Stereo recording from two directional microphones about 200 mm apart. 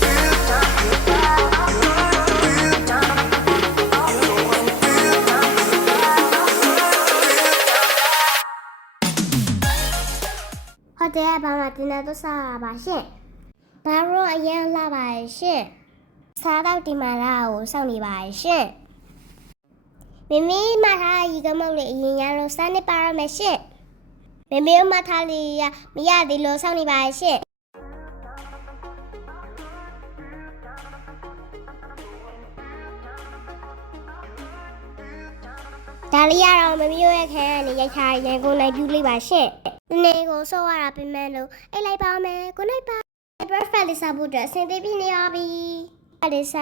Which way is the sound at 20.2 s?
30° right (ahead or behind).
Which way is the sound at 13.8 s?
40° right (ahead or behind).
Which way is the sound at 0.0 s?
Centre (ahead or behind).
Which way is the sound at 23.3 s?
30° right (ahead or behind).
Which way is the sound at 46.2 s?
30° right (ahead or behind).